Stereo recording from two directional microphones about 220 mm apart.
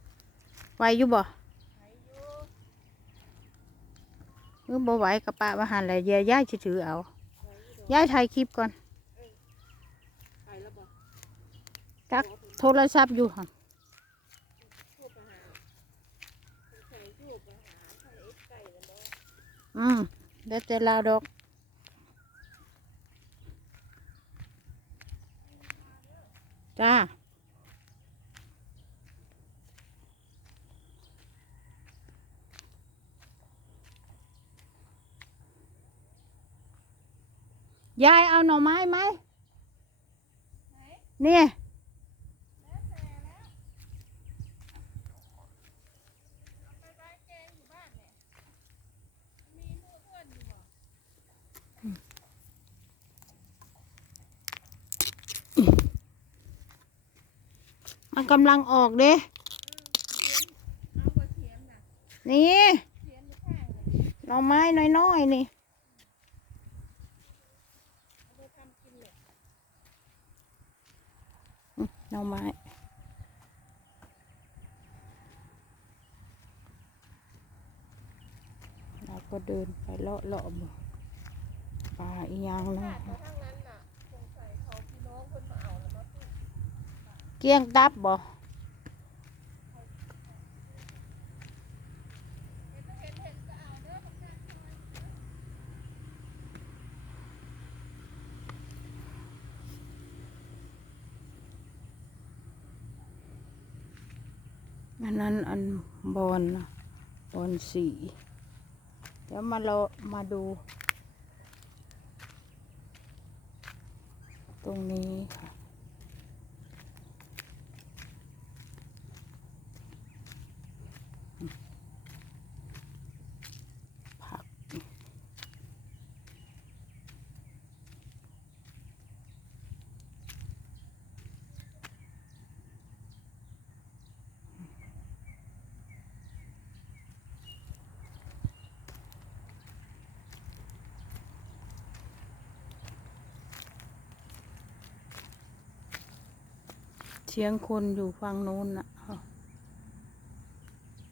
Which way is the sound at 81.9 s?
25° left (ahead or behind).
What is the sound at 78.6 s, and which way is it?
Wild animals, 15° left (ahead or behind).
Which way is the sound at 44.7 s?
5° right (ahead or behind).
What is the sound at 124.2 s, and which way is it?
Wild animals, 15° left (ahead or behind).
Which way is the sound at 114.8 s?
10° left (ahead or behind).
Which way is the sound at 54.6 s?
15° left (ahead or behind).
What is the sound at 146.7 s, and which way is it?
Walk, 15° left (ahead or behind).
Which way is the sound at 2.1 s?
Centre (ahead or behind).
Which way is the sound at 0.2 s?
10° right (ahead or behind).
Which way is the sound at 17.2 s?
45° left (ahead or behind).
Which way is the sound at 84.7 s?
Centre (ahead or behind).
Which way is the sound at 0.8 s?
Centre (ahead or behind).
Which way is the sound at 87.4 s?
20° left (ahead or behind).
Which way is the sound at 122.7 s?
10° left (ahead or behind).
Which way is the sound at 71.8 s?
10° left (ahead or behind).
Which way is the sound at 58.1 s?
30° left (ahead or behind).